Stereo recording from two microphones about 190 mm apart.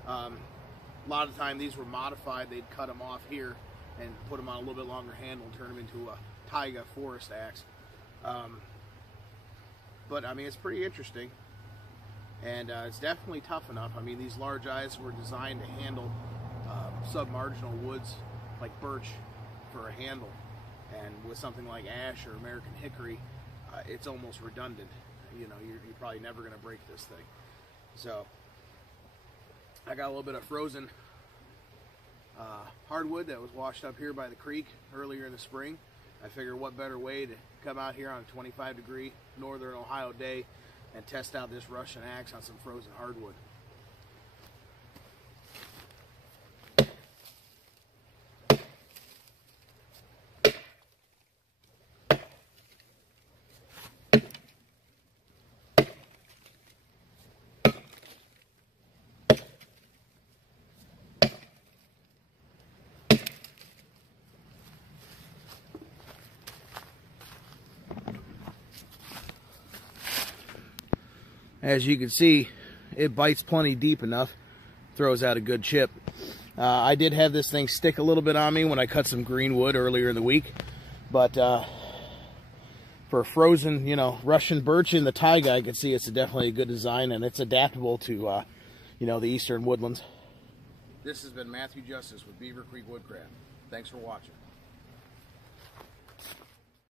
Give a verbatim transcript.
Um, a lot of the time these were modified. They'd cut them off here and put them on a little bit longer handle and turn them into a taiga forest axe. Um, but I mean, it's pretty interesting, and uh, it's definitely tough enough. I mean, these large eyes were designed to handle uh, submarginal woods like birch for a handle, and with something like ash or American hickory, uh, it's almost redundant. You know, you're, you're probably never going to break this thing. So I got a little bit of frozen uh, hardwood that was washed up here by the creek earlier in the spring. I figured what better way to come out here on a twenty-five degree northern Ohio day and test out this Russian axe on some frozen hardwood. As you can see, it bites plenty deep enough, throws out a good chip. Uh, I did have this thing stick a little bit on me when I cut some green wood earlier in the week, but uh, for frozen, you know, Russian birch in the taiga, I can see it's a definitely a good design, and it's adaptable to, uh, you know, the eastern woodlands. This has been Matthew Justice with Beaver Creek Woodcraft. Thanks for watching.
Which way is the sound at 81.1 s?
20° left (ahead or behind).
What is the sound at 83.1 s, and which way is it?
Speech, 10° left (ahead or behind).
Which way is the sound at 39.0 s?
5° right (ahead or behind).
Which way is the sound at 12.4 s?
Centre (ahead or behind).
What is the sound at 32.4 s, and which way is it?
Speech, centre (ahead or behind).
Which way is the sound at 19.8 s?
Centre (ahead or behind).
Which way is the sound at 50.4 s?
20° right (ahead or behind).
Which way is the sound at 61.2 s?
20° right (ahead or behind).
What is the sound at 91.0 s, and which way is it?
Speech, 5° right (ahead or behind).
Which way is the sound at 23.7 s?
Centre (ahead or behind).